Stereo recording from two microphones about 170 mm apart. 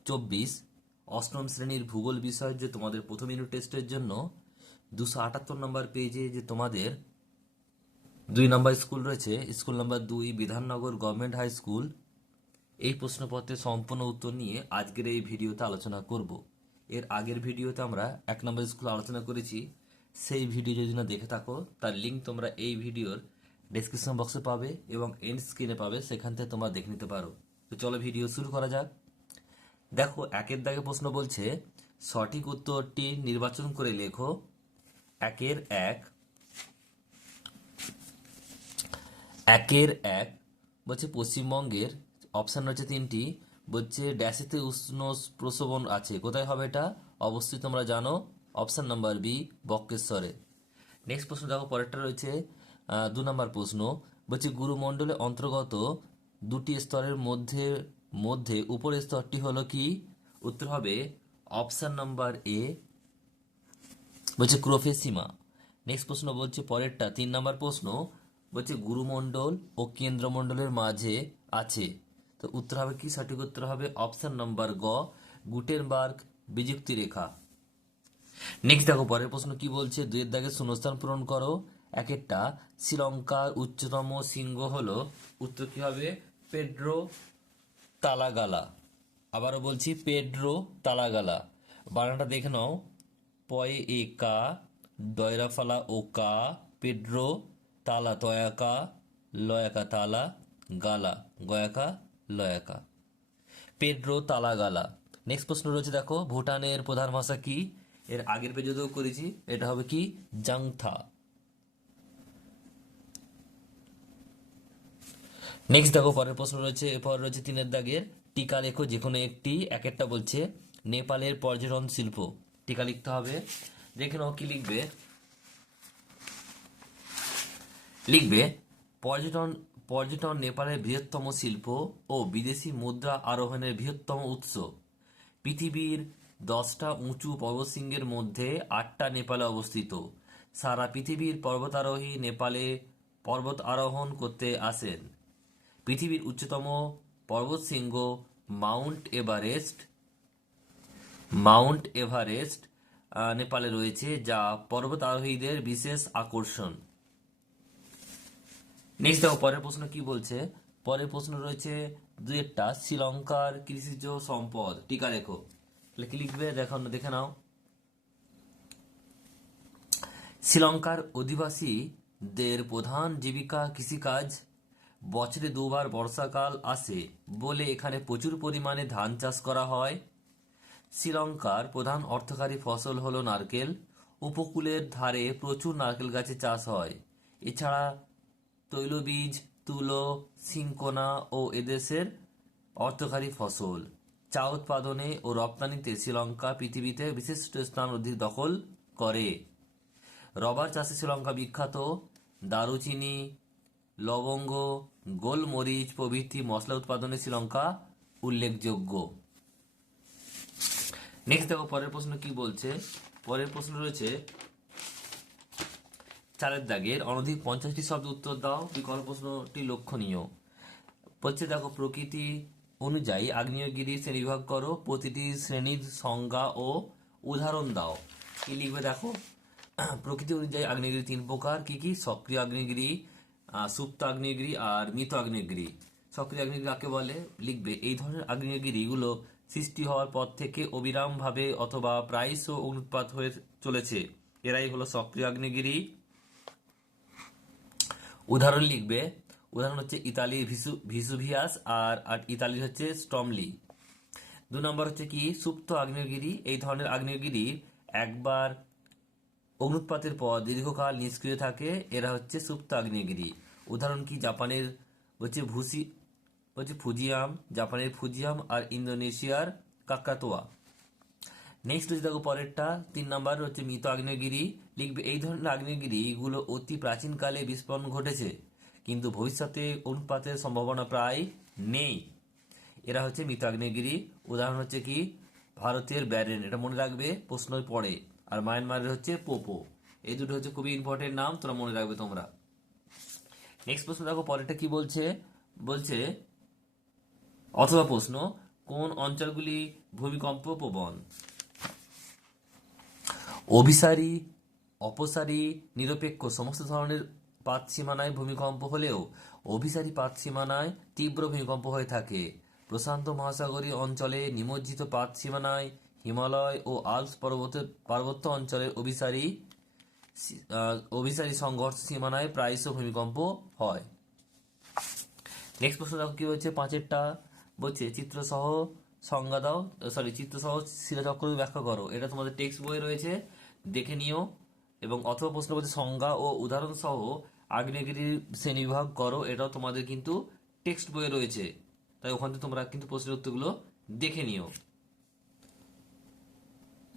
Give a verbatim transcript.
চব্বিশ অষ্টম শ্রেণীর ভূগোল বিষয় যে তোমাদের প্রথম ইউনিট টেস্টের জন্য দুশো আটাত্তর নম্বর পেজে যে তোমাদের দুই নম্বর স্কুল রয়েছে, স্কুল নম্বর দুই বিধাননগর গভর্নমেন্ট হাই স্কুল, এই প্রশ্নপত্রের সম্পূর্ণ উত্তর নিয়ে আজকের এই ভিডিওতে আলোচনা করব। এর আগের ভিডিওতে আমরা এক নম্বর স্কুল আলোচনা করেছি, সেই ভিডিও যদি না দেখে থাকো তার লিঙ্ক তোমরা এই ভিডিওর ডেসক্রিপশন বক্সে পাবে এবং এন্ড স্ক্রিনে পাবে, সেখান থেকে তোমরা দেখে নিতে পারো। তো চলো ভিডিও শুরু করা যাক। দেখো একের দাগে প্রশ্ন বলছে সঠিক উত্তরটি নির্বাচন করে লেখো। একের এক একের এক বলছে পশ্চিমবঙ্গের অপশান রয়েছে তিনটি, বলছে ড্যাশেতে উষ্ণ প্রসবন আছে, কোথায় হবে এটা? অবশ্যই তোমরা জানো, অপশান নাম্বার বি বক্রেশ্বরে। নেক্সট প্রশ্ন দেখো, পরেরটা রয়েছে দু নম্বর প্রশ্ন, বলছে গুরুমণ্ডলের অন্তর্গত দুটি স্তরের মধ্যে মধ্যে উপরের স্তরটি হলো কি? উত্তর হবে অপশান নাম্বার এ, বলছে ক্রোফেসিমা। নেক্সট প্রশ্ন বলছে পরেরটা তিন নম্বর প্রশ্ন, বলছে গুরুমণ্ডল ও কেন্দ্রমণ্ডলের মাঝে আছে, তো উত্তর হবে কি? সঠিক উত্তর হবে অপশান নাম্বার গ, গুটেনবার্গ বিযুক্তি রেখা। নেক্সট দেখো পরের প্রশ্ন কি বলছে, দুইয়ের দাগে শূন্যস্থান পূরণ করো। একেরটা শ্রীলঙ্কার উচ্চতম শৃঙ্গ হলো, উত্তর কি হবে? পেড্রো তালাগালা। আবারও বলছি পেড্রো তালাগালা। বানানটা দেখে নাও, পয়ে এ কা, দয়রাফালা ও কা, পেড্রো তালা তয়াকা, লয়াকা তালা, গালা গয়াকা লয়াকা, পেড্রো তালাগালা। নেক্সট প্রশ্ন রয়েছে দেখো, ভুটানের প্রধান ভাষা কি? এর আগের পেজেও করেছি, এটা হবে কি? জাংথা। নেক্সট দেখো পরের প্রশ্ন রয়েছে, এরপর রয়েছে তিনের দাগের টিকা লেখো যে কোনো একটি। এক একটা বলছে নেপালের পর্যটন শিল্প, টিকা লিখতে হবে। দেখে নাও কি লিখবে, লিখবে পর্যটন পর্যটন নেপালের বৃহত্তম শিল্প ও বিদেশি মুদ্রা আরোহণের বৃহত্তম উৎস। পৃথিবীর দশটা উঁচু পর্বতশৃঙ্গের মধ্যে আটটা নেপালে অবস্থিত। সারা পৃথিবীর পর্বতারোহী নেপালে পর্বত আরোহণ করতে আসেন। পৃথিবীর উচ্চতম পর্বতশৃঙ্গ মাউন্ট এভারেস্ট মাউন্ট এভারেস্ট নেপালে রয়েছে, যা পর্বত আরোহীদের বিশেষ আকর্ষণ। নেক্সট দেখো পরের প্রশ্ন কি বলছে, পরের প্রশ্ন রয়েছে দুই একটা শ্রীলঙ্কার কৃষিজ সম্পদ, টিকা লেখো। কি লিখবে দেখো, দেখে নাও, শ্রীলঙ্কার অধিবাসীদের প্রধান জীবিকা কৃষিকাজ। বছরে দুবার বর্ষাকাল আসে বলে এখানে প্রচুর পরিমাণে ধান চাষ করা হয়। শ্রীলঙ্কার প্রধান অর্থকারী ফসল হলো নারকেল। উপকূলের ধারে প্রচুর নারকেল গাছের চাষ হয়। এছাড়া তৈলবীজ, তুলো, সিনকোনা ও এদেশের অর্থকারী ফসল। চা উৎপাদনে ও রপ্তানিতে শ্রীলঙ্কা পৃথিবীতে বিশিষ্ট স্থান দখল করে। রবার চাষে শ্রীলঙ্কা বিখ্যাত। দারুচিনি, লবঙ্গ, গোলমরিচ প্রভৃতি মশলা উৎপাদনে শ্রীলঙ্কা উল্লেখযোগ্য। নেক্সট দেখো পরের প্রশ্ন কি বলছে। পরের প্রশ্ন রয়েছে চারের দাগের অনধিক পঞ্চাশটি শব্দ উত্তর দাও। বিকল্প প্রশ্নটি লক্ষণীয়। বলছে দেখো প্রকৃতি অনুযায়ী আগ্নেয়গিরি শ্রেণীবিভাগ করো। প্রতিটি শ্রেণীর সংজ্ঞা ও উদাহরণ দাও। কি লিখবে দেখো। প্রকৃতি অনুযায়ী আগ্নেয়গিরি তিন প্রকার। কি কি? সক্রিয় আগ্নেয়গিরি, সুপ্ত আগ্নেয়গিরি আর মৃত আগ্নেয়গিরি। সক্রিয় আগ্নেয়গিরি কাকে বলে লিখবে। এই ধরনের আগ্নেয়গিরিগুলো সৃষ্টি হওয়ার পর থেকে অবিরামভাবে অথবা প্রায়শ অগ্নুৎপাত হয়ে চলেছে। এরাই হলো সক্রিয় আগ্নেয়গিরি। উদাহরণ লিখবে। উদাহরণ হচ্ছে ইতালির ভিসুভিয়াস আর ইতালির হচ্ছে স্ট্রমলি। দু নম্বর হচ্ছে কি? সুপ্ত আগ্নেয়গিরি। এই ধরনের আগ্নেয়গিরি একবার অগ্নুৎপাতের পর দীর্ঘকাল নিষ্ক্রিয় থাকে। এরা হচ্ছে সুপ্ত আগ্নেয়গিরি। উদাহরণ কি? জাপানের হচ্ছে ভুসি হচ্ছে ফুজিয়াম, জাপানের ফুজিয়াম আর ইন্দোনেশিয়ার কাকাতোয়া। নেক্সট হচ্ছে দেখো পরেরটা তিন নম্বর হচ্ছে মৃত আগ্নেয়গিরি। লিখবে এই ধরনের আগ্নেয়গিরিগুলো অতি প্রাচীনকালে বিস্ফোরণ ঘটেছে কিন্তু ভবিষ্যতে অগ্নুৎপাতের সম্ভাবনা প্রায় নেই। এরা হচ্ছে মৃত আগ্নেয়গিরি। উদাহরণ হচ্ছে কি? ভারতের ব্যারেন, এটা মনে রাখবে প্রশ্ন পড়ে। আর মায়ানমারের হচ্ছে পোপো। এই দুটো হচ্ছে খুবই ইম্পর্টেন্ট নাম, তোরা মনে রাখবে তোমরা। নেক্সট প্রশ্ন দেখো পরেরটা কি বলছে। বলছে অথবা প্রশ্ন কোন অঞ্চলগুলি ভূমিকম্প প্রবণ? অভিসারী, অপসারী, নিরপেক্ষ সমস্ত ধরনের পাত সীমানায় ভূমিকম্প হলেও অভিসারী পাত সীমানায় তীব্র ভূমিকম্প হয়ে থাকে। প্রশান্ত মহাসাগরীয় অঞ্চলে নিমজ্জিত পাত সীমানায় হিমালয় ও আল্পস পর্বতের পার্বত্য অঞ্চলের অভিসারী অভিসারী সংঘর্ষ সীমানায় প্রায়শ ভূমিকম্প হয়। নেক্সট প্রশ্ন দেখো কি হচ্ছে পাঁচেরটা। বলছে চিত্রসহ সংজ্ঞা দাও, সরি চিত্রসহ শিলাচক্র ব্যাখ্যা করো। এটা তোমাদের টেক্সট বই রয়েছে, দেখে নিও। এবং অথবা প্রশ্ন বলছে সংজ্ঞা ও উদাহরণ সহ আগ্নেয়গিরির শ্রেণীবিভাগ করো। এটাও তোমাদের কিন্তু টেক্সট বইয়ে রয়েছে, তাই ওখান থেকে তোমরা কিন্তু প্রশ্নের উত্তরগুলো দেখে নিও।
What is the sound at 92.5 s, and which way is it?
Speech, 50° left (ahead or behind).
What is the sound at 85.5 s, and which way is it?
Speech, 10° right (ahead or behind).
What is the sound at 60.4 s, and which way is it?
Speech, 10° left (ahead or behind).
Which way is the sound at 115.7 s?
30° left (ahead or behind).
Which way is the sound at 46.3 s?
25° left (ahead or behind).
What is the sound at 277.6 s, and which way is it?
A man's voice, 15° left (ahead or behind).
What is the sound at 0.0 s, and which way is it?
Speech, 25° left (ahead or behind).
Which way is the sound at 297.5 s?
10° left (ahead or behind).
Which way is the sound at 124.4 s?
10° left (ahead or behind).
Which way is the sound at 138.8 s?
15° left (ahead or behind).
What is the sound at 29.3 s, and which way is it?
Speech, 15° left (ahead or behind).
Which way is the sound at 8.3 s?
10° left (ahead or behind).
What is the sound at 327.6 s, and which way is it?
A man's voice, 10° left (ahead or behind).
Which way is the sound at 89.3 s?
50° left (ahead or behind).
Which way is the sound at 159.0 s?
10° left (ahead or behind).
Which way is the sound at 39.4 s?
20° left (ahead or behind).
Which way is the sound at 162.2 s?
15° left (ahead or behind).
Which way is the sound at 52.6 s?
30° left (ahead or behind).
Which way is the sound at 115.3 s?
30° left (ahead or behind).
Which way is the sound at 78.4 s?
5° left (ahead or behind).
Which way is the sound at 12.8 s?
5° left (ahead or behind).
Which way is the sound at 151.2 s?
10° left (ahead or behind).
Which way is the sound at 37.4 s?
15° left (ahead or behind).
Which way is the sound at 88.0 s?
40° left (ahead or behind).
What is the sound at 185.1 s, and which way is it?
Speech, 15° left (ahead or behind).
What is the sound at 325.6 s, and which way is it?
A man's voice, 10° left (ahead or behind).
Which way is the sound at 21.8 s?
5° left (ahead or behind).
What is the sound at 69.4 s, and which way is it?
Speech, 30° left (ahead or behind).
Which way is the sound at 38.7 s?
30° left (ahead or behind).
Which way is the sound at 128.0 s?
15° left (ahead or behind).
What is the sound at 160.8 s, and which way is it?
Speech, 30° left (ahead or behind).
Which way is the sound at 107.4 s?
15° left (ahead or behind).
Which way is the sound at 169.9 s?
15° left (ahead or behind).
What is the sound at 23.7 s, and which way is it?
Speech, 15° left (ahead or behind).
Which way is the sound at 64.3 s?
25° left (ahead or behind).